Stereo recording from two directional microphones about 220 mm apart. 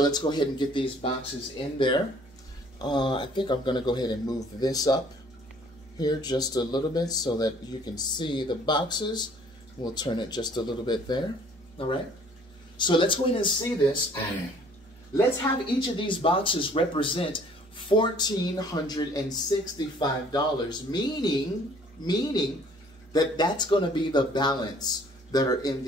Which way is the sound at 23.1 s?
20° left (ahead or behind).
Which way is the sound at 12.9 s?
25° left (ahead or behind).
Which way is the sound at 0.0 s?
20° left (ahead or behind).